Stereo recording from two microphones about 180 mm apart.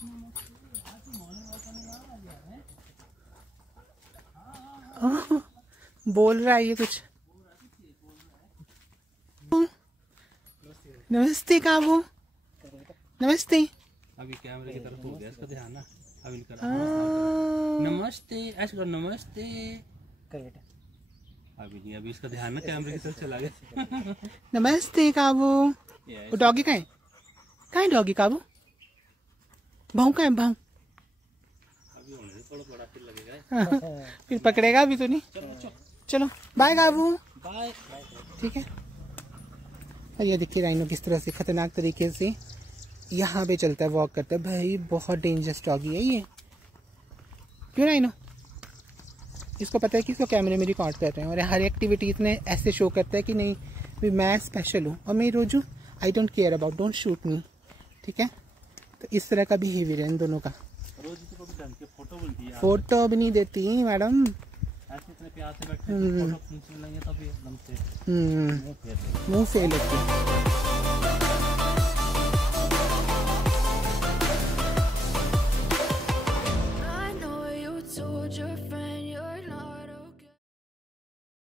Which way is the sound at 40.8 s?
15° right (ahead or behind).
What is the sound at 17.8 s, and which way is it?
Speech, 70° right (ahead or behind).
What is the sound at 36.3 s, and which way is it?
Speech, 15° left (ahead or behind).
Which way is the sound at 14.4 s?
65° right (ahead or behind).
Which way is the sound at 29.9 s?
5° right (ahead or behind).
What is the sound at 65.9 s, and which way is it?
Speech, 20° right (ahead or behind).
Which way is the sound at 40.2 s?
20° right (ahead or behind).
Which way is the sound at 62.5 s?
15° right (ahead or behind).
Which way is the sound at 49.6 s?
10° right (ahead or behind).